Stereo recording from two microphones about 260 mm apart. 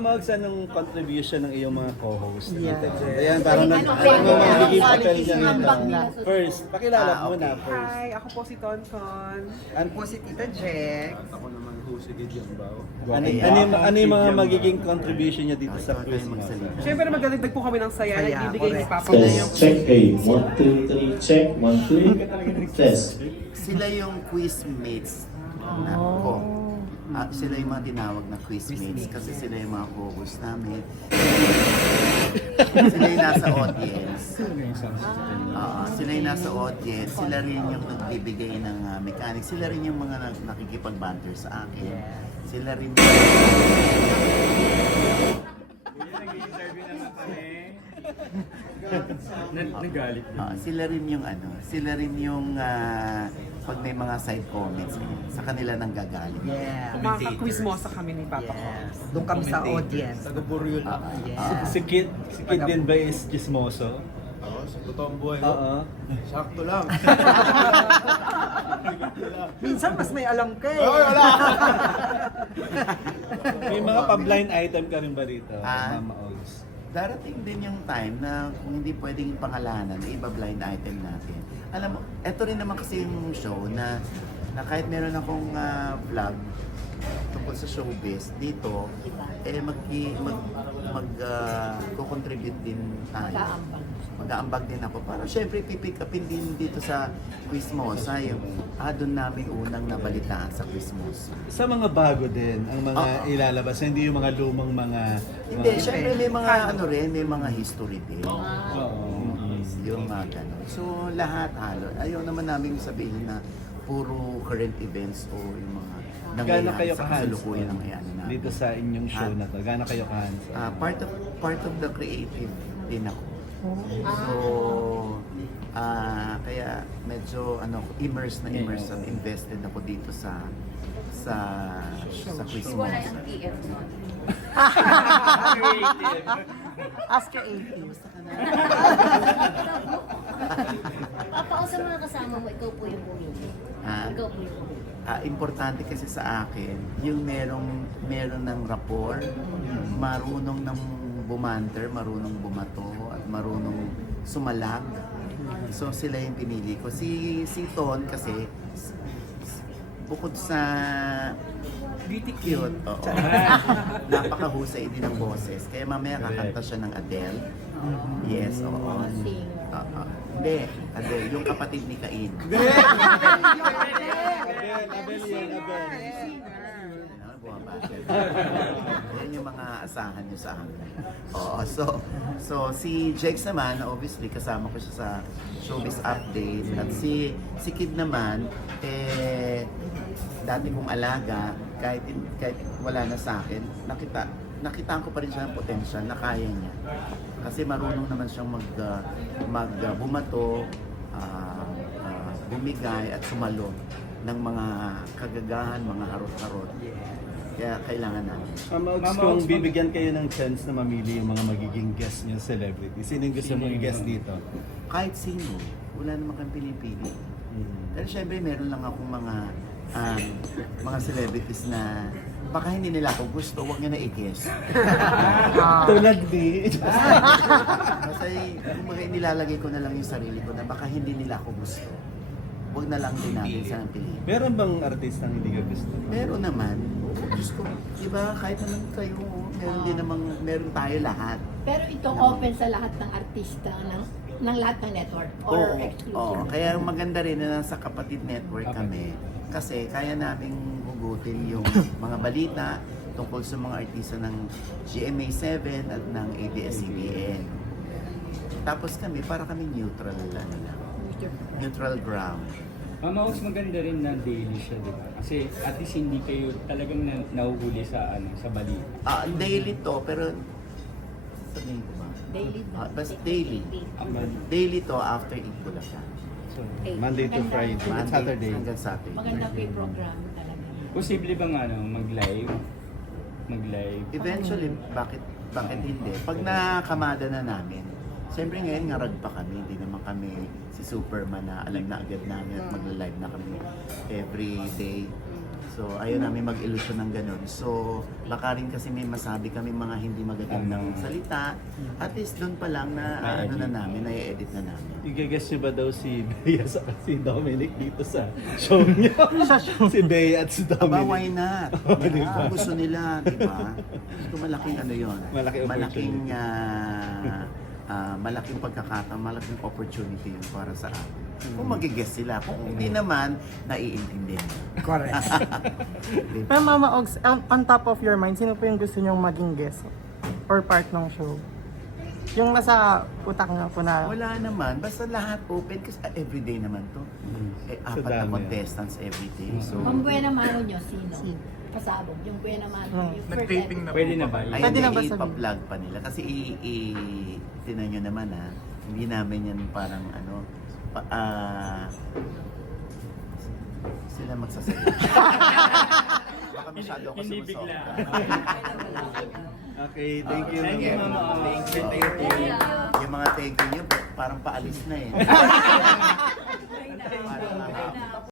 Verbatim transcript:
Mags, anong contribution ng iyong mga co-host dito? Yeah. Ayan, parang nag- ano magiging papel niya nito? First, pakilala mo na first. Hi, ako po si Tonton. Ano po si Tita Jack. Ako naman po si Gideon Bao. Ano, ano, ano yung mga magiging contribution niya dito sa Christmas? Siyempre magdadagdag po kami ng saya na ibibigay ni Papa. Check A. one, two, three, check. one, two, test. Sila yung quizmates na ko. Uh, sila yung mga tinawag na quizmates kasi sila yung mga co-host namin. Sila yung nasa audience. Uh, sila yung nasa audience. Sila rin yung nagbibigay ng uh, mechanics. Sila rin yung mga nakikipag-banter sa akin. Sila rin yung... Nag-i-interview naman kami. Nagalit. Uh, sila rin yung ano, sila rin yung uh, pag may mga side comments, sa kanila nang gagaling. Yeah. Mga quiz-mosa kami ni Papa ko. Yes. Doon kami sa audience. Taga-Buryol. Uh, yeah. Si Kid, si Kid din ba is chismoso? Oo, sa totoong buhay. Oo. Sakto lang. Minsan mas may alam ka eh. Oo, wala. May mga pa-blind item ka rin ba dito, ah, Mama Ogs? Darating din yung time na kung hindi pwedeng pangalanan, iba blind item natin. Alam mo, eto rin naman kasi yung show na, na kahit meron akong uh, vlog tungkol sa showbiz, dito, eh mag, mag, mag uh, co-contribute din tayo. Mag-aambag din ako. Para syempre pipick upin din dito sa Quizmosa, yung ah, doon namin unang nabalitaan sa Quizmosa. Sa mga bago din, ang mga oh, ilalabas, hindi yung mga lumang mga... Hindi, mga... syempre may mga ano rin, may mga history din. Oo. Oh. Yung mga gano'n. So lahat halo. Ayaw naman namin sabihin na puro current events o yung mga nangyayari sa kasalukuyan ng ano namin. Dito sa inyong show uh, na to, gaano kayo ka-hands? Uh, part of part of the creative din ako. So, uh, kaya medyo ano, immersed na immersed at invested ako dito sa sa sa Quizmosa. Wala yung T F nun. Ask your eighteen. Gusto ka na. Papa, o sa mga kasama mo, ikaw po yung bumili. Ah, ikaw po yung bumili. Ah, importante kasi sa akin, yung merong meron ng rapport, marunong ng bumanter, marunong bumato, at marunong sumalag. So sila yung pinili ko. Si si Ton kasi bukod sa beauty cute, oo, napakahusay din ng boses. Kaya mamaya kakanta siya ng Adele. Yes, oo. Uh, uh, hindi, Adele, yung kapatid ni Cain. Adele, Adele yan, Adele. Yan yung mga asahan nyo sa akin. Oo, so, so si Jex naman, obviously, kasama ko siya sa Showbiz Update. At si, si Kid naman, eh, dati kong alaga, kahit, kahit wala na sa akin, nakita, nakitaan ko pa rin siya ng potential na kaya niya. Kasi marunong naman siyang mag, uh, mag uh, bumato, uh, uh, bumigay at sumalo ng mga kagagahan, mga harot-harot. Kaya kailangan namin. Mama Oaks, kung bibigyan kayo ng chance na mamili yung mga magiging guest niyo, celebrity, sino yung gusto mong guest dito? Kahit sino. Wala naman kang pinipili. Hmm. Pero syempre meron lang akong mga um, mga celebrities na baka hindi nila ako gusto, huwag nyo na i-guess. Tulad di. Basta kumbaga nilalagay ko na lang yung sarili ko na baka hindi nila ako gusto. Huwag na lang din natin sa piliin. Meron bang artistang hindi ka gusto? Meron naman. Diyos ko, diba kahit naman kayo, meron din namang, meron tayo lahat. Pero ito no? Open sa lahat ng artista ng ng lahat ng network or oo, exclusive? Oo, kaya maganda rin na sa Kapatid Network okay. kami. Kasi kaya naming hugutin yung mga balita tungkol sa mga artista ng G M A seven at ng A B S C B N. Tapos kami, para kami neutral lang. Neutral ground. Mama Oaks, maganda rin na daily siya, di ba? Kasi at least hindi kayo talagang na nahuhuli sa ano sa balita. Ah, daily to, pero sabihin ko ba? Daily. Ah, basta daily. Daily to after Eid Bulacan. So, Monday to Friday, Monday, Saturday. Hanggang Saturday. Magandang pay program talaga. Posible bang ano, mag-live? Mag-live? Eventually, bakit bakit hindi? Pag nakamada na namin, siyempre ngayon ngarag pa kami, hindi naman kami si Superman na alam na agad namin at magla-live na kami every day. So ayaw namin mag-illusion ng ganun. So baka rin kasi may masabi kami mga hindi magagandang salita. At least doon pa lang na uh, ano na namin, na-edit na namin. I-guess nyo ba daw si Bea at si Dominic dito sa show niyo? Si Bea at si Dominic. Aba, why not? Yeah, gusto nila, di ba? Gusto malaking ano yun. Malaking, malaking uh, uh, malaking pagkakataon, malaking opportunity yun para sa atin. Kung mag-guess sila, kung hindi naman, naiintindihan. Correct. Pero Mama Oaks, on, on top of your mind, sino po yung gusto nyong maging guest or part ng show? Yung nasa utak nga po na... Wala naman, basta lahat open kasi uh, everyday naman to. Mm. Eh, apat so, na contestants everyday. So, ang buena mano nyo, sino? Pasabog, yung buena mano. Hmm. Yung nag-taping na pwede na ba? Ay, pwede na ba sabihin? Ipa-plug pa nila. Kasi i-tinan nyo naman ha, hindi namin yan parang ano, pa, uh, sila magsasabi. Baka masyado ako sumusok. Okay, thank you. Thank you, Mama. Thank you, thank you. Yung mga thank you nyo, parang paalis na eh.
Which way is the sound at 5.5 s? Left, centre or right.
Centre.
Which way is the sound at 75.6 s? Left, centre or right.
Centre.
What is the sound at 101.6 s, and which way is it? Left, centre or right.
A man's voice, left.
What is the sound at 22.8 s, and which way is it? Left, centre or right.
A man's voice, left.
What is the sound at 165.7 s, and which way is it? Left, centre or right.
Speech, centre.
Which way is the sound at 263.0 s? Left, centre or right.
Left.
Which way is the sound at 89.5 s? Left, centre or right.
Centre.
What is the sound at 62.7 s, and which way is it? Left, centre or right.
A man's voice, left.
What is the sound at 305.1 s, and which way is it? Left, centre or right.
Speech, left.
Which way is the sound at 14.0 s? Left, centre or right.
Left.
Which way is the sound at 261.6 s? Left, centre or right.
Centre.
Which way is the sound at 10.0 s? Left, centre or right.
Centre.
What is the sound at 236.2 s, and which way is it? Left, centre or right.
Speech, centre.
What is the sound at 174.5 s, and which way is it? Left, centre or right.
Speech, left.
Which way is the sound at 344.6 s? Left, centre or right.
Centre.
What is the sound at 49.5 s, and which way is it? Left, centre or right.
A man's voice, left.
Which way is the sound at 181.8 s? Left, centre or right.
Centre.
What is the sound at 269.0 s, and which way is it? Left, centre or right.
Speech, centre.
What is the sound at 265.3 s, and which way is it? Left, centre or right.
Speech, left.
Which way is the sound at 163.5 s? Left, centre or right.
Centre.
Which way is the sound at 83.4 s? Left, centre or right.
Centre.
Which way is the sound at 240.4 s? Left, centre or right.
Centre.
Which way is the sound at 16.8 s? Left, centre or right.
Centre.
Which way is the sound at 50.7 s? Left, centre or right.
Centre.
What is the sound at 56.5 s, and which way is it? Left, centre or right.
Speech, centre.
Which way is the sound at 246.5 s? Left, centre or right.
Centre.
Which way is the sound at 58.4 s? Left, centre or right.
Centre.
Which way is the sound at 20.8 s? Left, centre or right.
Left.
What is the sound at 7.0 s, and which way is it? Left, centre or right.
A woman's voice, centre.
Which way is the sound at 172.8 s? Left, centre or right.
Centre.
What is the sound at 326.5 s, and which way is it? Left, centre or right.
A woman's voice, centre.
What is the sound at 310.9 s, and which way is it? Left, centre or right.
A woman's voice, centre.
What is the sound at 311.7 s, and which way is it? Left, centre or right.
Speech, left.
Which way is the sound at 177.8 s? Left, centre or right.
Left.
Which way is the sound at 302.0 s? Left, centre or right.
Centre.